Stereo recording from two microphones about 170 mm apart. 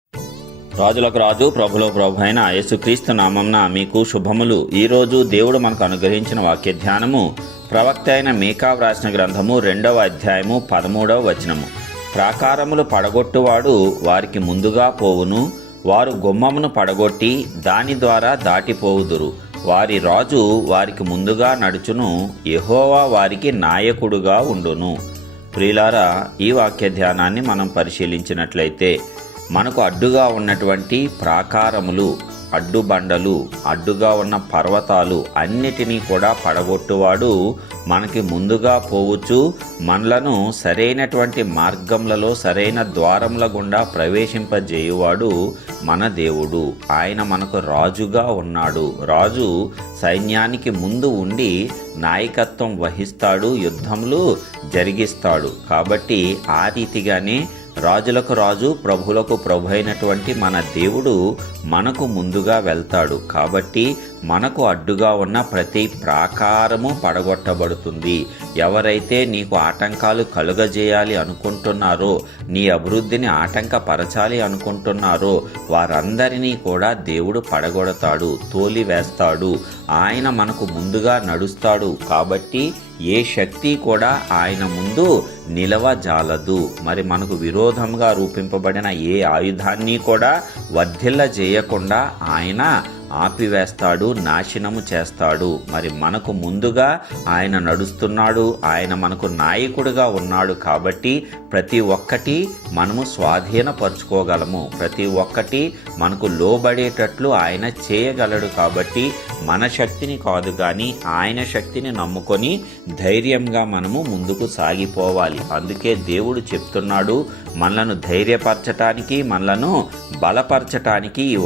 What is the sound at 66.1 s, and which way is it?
Speech, 65° right (ahead or behind).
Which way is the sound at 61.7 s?
60° right (ahead or behind).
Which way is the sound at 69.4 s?
60° right (ahead or behind).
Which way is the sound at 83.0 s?
45° right (ahead or behind).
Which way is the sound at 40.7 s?
90° right.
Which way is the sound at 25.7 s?
45° right (ahead or behind).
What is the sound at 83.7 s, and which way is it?
Speech, 90° right.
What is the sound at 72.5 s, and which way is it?
Speech, 90° right.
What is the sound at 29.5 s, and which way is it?
Speech, 50° right (ahead or behind).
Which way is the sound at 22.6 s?
50° right (ahead or behind).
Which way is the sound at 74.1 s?
90° right.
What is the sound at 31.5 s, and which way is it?
Speech, 55° right (ahead or behind).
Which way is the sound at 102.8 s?
90° right.